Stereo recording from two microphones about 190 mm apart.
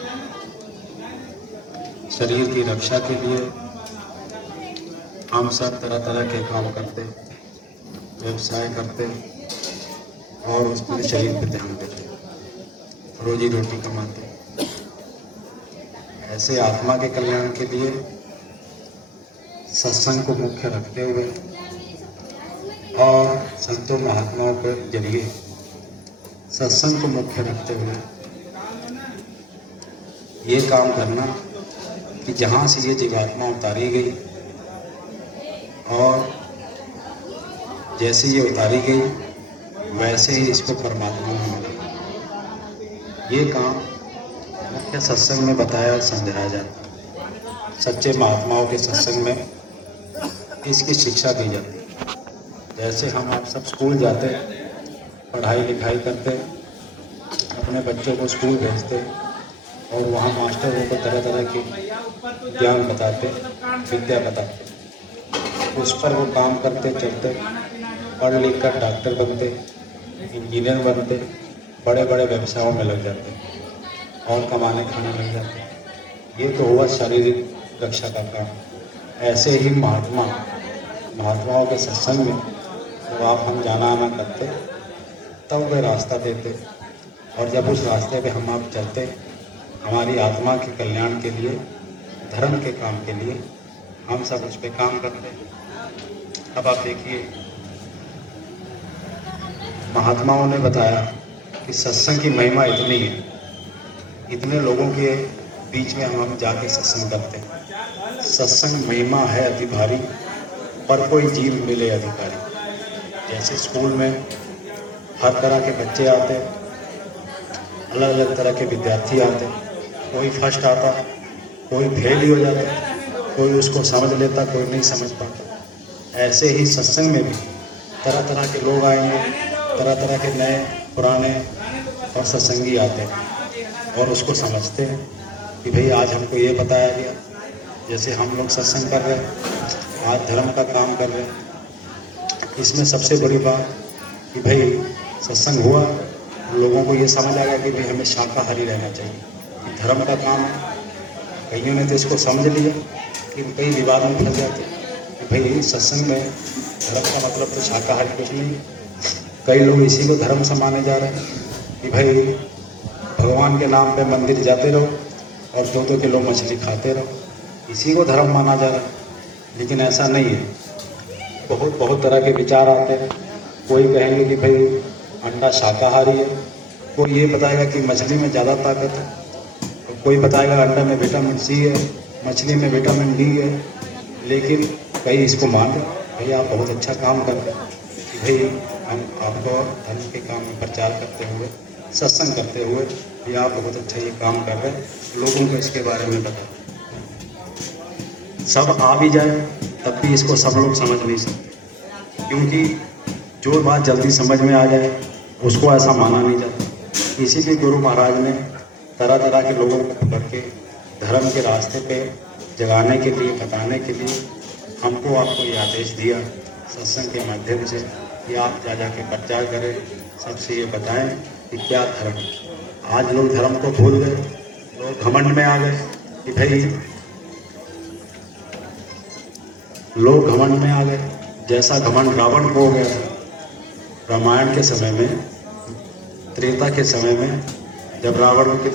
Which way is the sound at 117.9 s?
45° right (ahead or behind).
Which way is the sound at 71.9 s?
35° right (ahead or behind).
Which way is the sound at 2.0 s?
35° right (ahead or behind).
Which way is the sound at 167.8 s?
40° right (ahead or behind).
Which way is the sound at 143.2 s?
45° right (ahead or behind).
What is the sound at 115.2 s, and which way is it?
A man's voice, 45° right (ahead or behind).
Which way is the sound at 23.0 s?
55° right (ahead or behind).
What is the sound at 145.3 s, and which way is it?
A man's voice, 45° right (ahead or behind).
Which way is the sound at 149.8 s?
40° right (ahead or behind).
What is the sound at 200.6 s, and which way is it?
A man's voice, 45° right (ahead or behind).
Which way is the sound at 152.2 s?
45° right (ahead or behind).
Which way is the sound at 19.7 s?
45° right (ahead or behind).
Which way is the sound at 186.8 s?
45° right (ahead or behind).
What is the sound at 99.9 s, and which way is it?
A man's voice, 45° right (ahead or behind).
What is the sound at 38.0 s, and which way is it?
A man's voice, 40° right (ahead or behind).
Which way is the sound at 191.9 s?
45° right (ahead or behind).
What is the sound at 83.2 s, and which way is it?
A man's voice, 35° right (ahead or behind).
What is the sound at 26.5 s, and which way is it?
A man's voice, 45° right (ahead or behind).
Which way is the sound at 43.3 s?
40° right (ahead or behind).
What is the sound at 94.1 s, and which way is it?
A man's voice, 45° right (ahead or behind).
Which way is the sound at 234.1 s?
45° right (ahead or behind).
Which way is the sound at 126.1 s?
45° right (ahead or behind).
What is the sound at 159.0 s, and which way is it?
A man's voice, 45° right (ahead or behind).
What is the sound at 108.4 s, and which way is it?
A man's voice, 45° right (ahead or behind).